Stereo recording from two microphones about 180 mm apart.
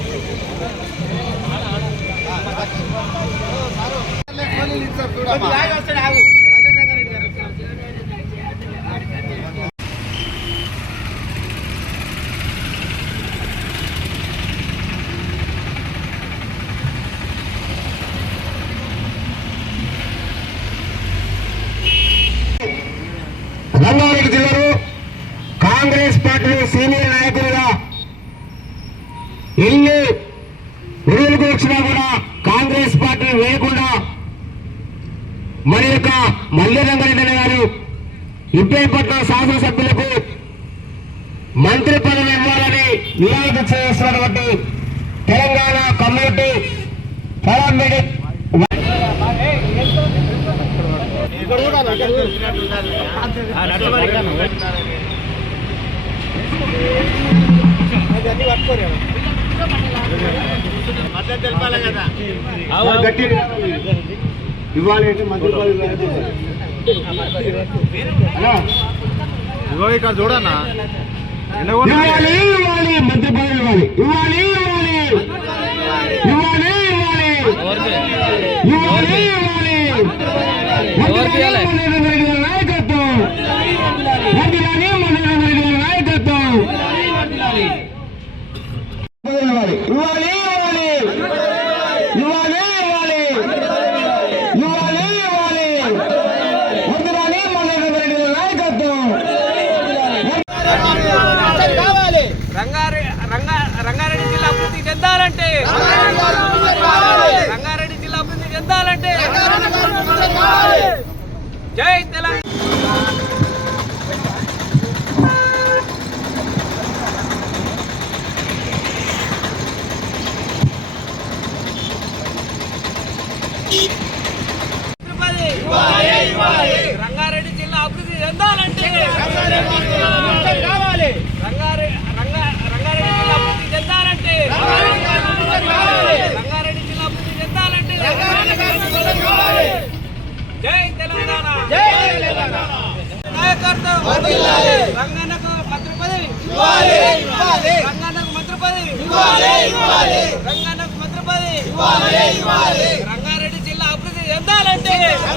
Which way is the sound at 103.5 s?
Centre (ahead or behind).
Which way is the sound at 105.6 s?
25° left (ahead or behind).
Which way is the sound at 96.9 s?
30° left (ahead or behind).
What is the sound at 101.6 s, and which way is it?
Vehicle, 25° left (ahead or behind).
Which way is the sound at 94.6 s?
30° left (ahead or behind).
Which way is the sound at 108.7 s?
Centre (ahead or behind).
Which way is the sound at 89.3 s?
30° left (ahead or behind).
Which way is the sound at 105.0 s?
Centre (ahead or behind).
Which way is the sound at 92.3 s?
30° left (ahead or behind).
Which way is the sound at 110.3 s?
25° left (ahead or behind).